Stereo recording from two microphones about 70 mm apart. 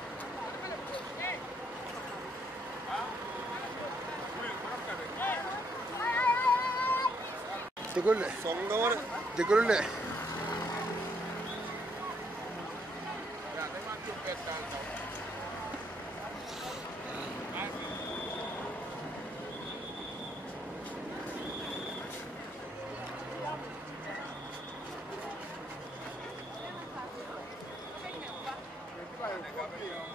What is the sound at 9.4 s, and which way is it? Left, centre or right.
Speech, centre.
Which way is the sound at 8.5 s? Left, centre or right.
Right.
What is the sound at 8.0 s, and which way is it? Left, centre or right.
Speech, centre.